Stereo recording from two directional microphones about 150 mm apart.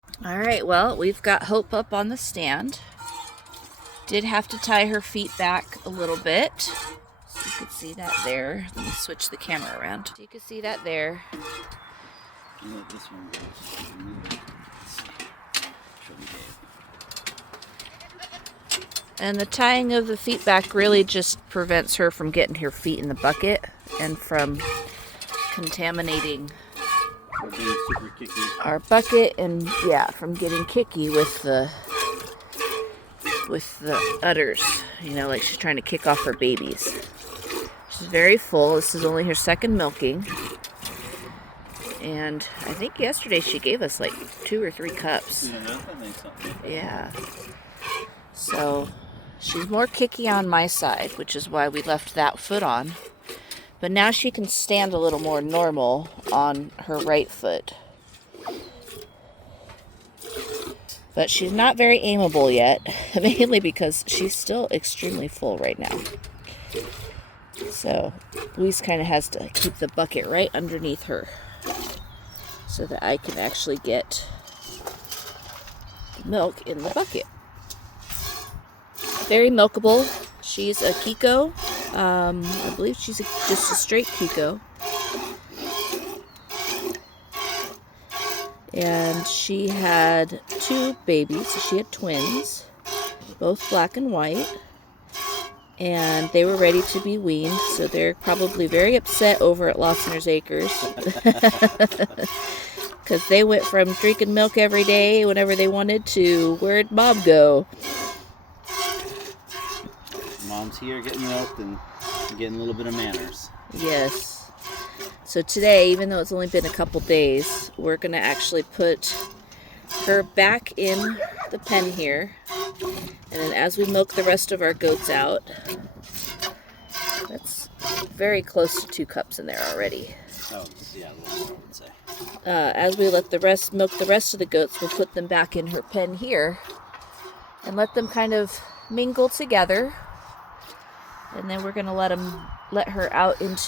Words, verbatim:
All right, well, we've got Hope up on the stand. Did have to tie her feet back a little bit. So you can see that there. Let me switch the camera around. So you can see that there. Yeah, this one goes. And the tying of the feet back really just prevents her from getting her feet in the bucket and from contaminating our bucket, and yeah, from getting kicky with the with the udders, you know, like she's trying to kick off her babies. She's very full. This is only her second milking, and I think yesterday she gave us like two or three cups. Yeah, so she's more kicky on my side, which is why we left that foot on. But now she can stand a little more normal on her right foot. But she's not very aimable yet, mainly because she's still extremely full right now. So Louise kind of has to keep the bucket right underneath her so that I can actually get the milk in the bucket. Very milkable. She's a Kiko. Um, I believe she's a, just a straight Kiko. And she had two babies. So she had twins, both black and white. And they were ready to be weaned. So they're probably very upset over at Lossner's Acres. Because they went from drinking milk every day whenever they wanted to, where'd Mom go? Mom's here getting milked and getting a little bit of manners. Yes. So today, even though it's only been a couple days, we're going to actually put her back in the pen here. And then as we milk the rest of our goats out, that's very close to two cups in there already. Oh, yeah, a little more, I would say. Uh, as we let the rest milk the rest of the goats, we'll put them back in her pen here and let them kind of mingle together. And then we're going to let them let her out into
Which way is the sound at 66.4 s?
45° left (ahead or behind).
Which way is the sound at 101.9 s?
65° left (ahead or behind).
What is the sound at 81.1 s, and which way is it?
Speech, 40° left (ahead or behind).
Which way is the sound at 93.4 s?
50° left (ahead or behind).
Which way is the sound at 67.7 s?
45° left (ahead or behind).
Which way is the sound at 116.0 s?
70° left (ahead or behind).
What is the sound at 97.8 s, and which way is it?
Speech, 50° left (ahead or behind).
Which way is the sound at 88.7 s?
50° left (ahead or behind).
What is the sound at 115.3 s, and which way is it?
Speech, 85° left.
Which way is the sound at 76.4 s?
40° left (ahead or behind).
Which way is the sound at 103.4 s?
50° left (ahead or behind).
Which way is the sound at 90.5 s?
15° left (ahead or behind).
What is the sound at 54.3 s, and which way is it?
Speech, 35° left (ahead or behind).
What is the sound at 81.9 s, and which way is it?
Speech, 45° left (ahead or behind).